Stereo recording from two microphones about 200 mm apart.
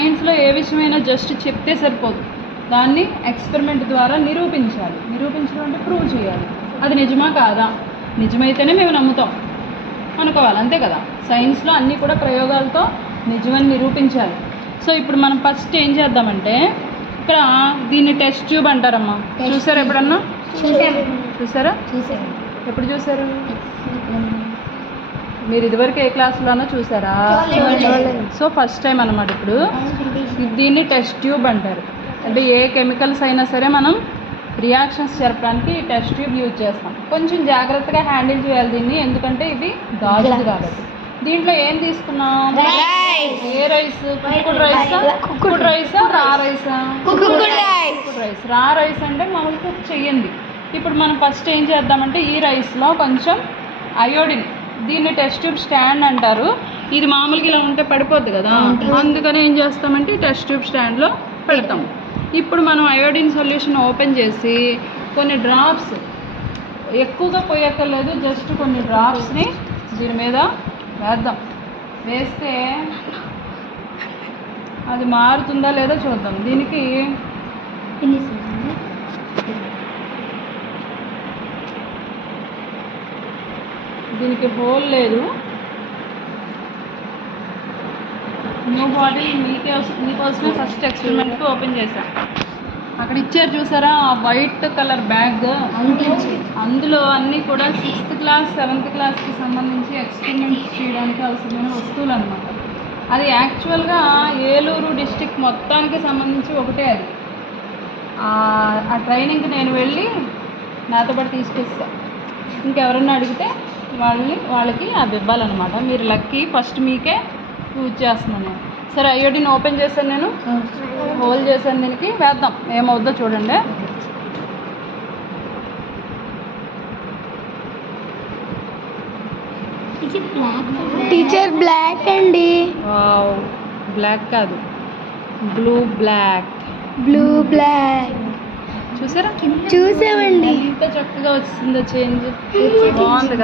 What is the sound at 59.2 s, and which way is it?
A woman's voice, 25° left (ahead or behind).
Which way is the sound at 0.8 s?
30° left (ahead or behind).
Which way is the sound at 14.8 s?
25° left (ahead or behind).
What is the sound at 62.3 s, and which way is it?
A woman's voice, 25° left (ahead or behind).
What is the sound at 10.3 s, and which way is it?
A woman's voice, 35° left (ahead or behind).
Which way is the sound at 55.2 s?
20° left (ahead or behind).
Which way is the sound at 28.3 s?
15° left (ahead or behind).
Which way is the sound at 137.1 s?
Centre (ahead or behind).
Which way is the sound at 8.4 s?
35° left (ahead or behind).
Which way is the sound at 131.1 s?
Centre (ahead or behind).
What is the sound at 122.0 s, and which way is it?
A woman's voice, 15° left (ahead or behind).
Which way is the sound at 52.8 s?
25° left (ahead or behind).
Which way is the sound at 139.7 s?
10° left (ahead or behind).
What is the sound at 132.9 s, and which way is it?
Speech, 30° left (ahead or behind).